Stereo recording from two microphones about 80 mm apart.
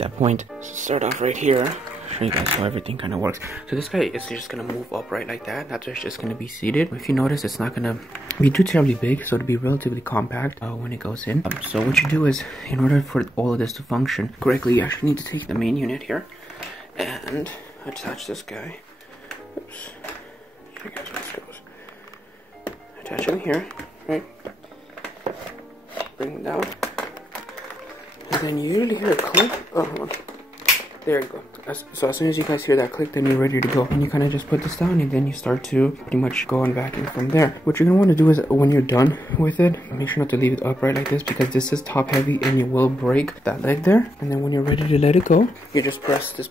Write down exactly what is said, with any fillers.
that point. So start off right here. Show you guys how everything kind of works. So this guy is just gonna move upright like that. That's where it's just gonna be seated. If you notice, it's not gonna be too terribly big, so it'll be relatively compact uh, when it goes in. Um, so what you do is, in order for all of this to function correctly, you actually need to take the main unit here and attach this guy. Oops. Show you guys how this goes. Attach him here, right? Bring him down. And then you usually hear a click. Oh, hold on. There you go. As, so as soon as you guys hear that click, then you're ready to go. And you kind of just put this down, and then you start to pretty much go on backing from there. What you're going to want to do is, when you're done with it, make sure not to leave it upright like this, because this is top heavy and you will break that leg there. And then when you're ready to let it go, you just press this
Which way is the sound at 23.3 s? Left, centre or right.
Centre.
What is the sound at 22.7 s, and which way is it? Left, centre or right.
Music, centre.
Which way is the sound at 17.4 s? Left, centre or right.
Centre.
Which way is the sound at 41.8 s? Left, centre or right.
Centre.